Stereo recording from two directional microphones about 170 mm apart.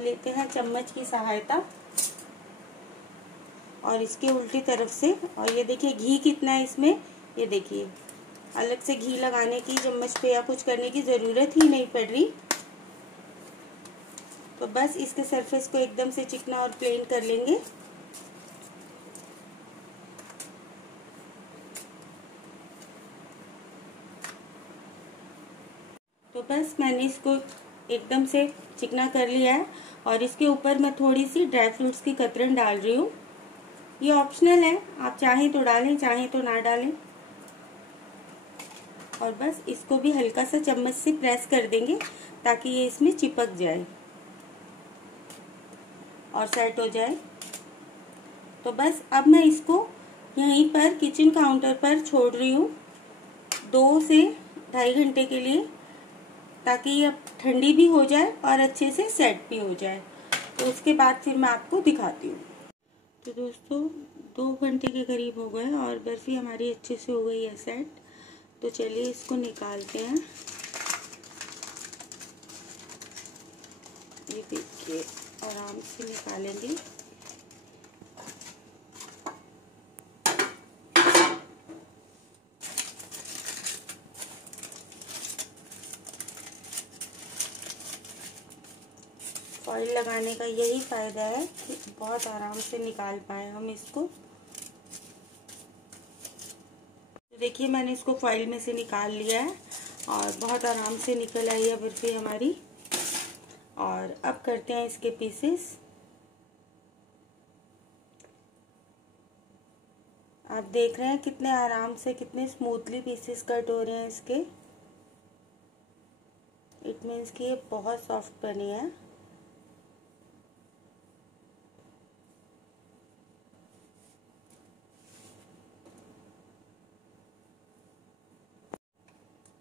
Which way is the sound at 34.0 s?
40° left (ahead or behind).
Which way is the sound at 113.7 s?
35° left (ahead or behind).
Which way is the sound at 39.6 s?
40° left (ahead or behind).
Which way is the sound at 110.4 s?
35° left (ahead or behind).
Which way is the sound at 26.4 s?
35° left (ahead or behind).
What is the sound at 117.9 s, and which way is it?
A woman's voice, 35° left (ahead or behind).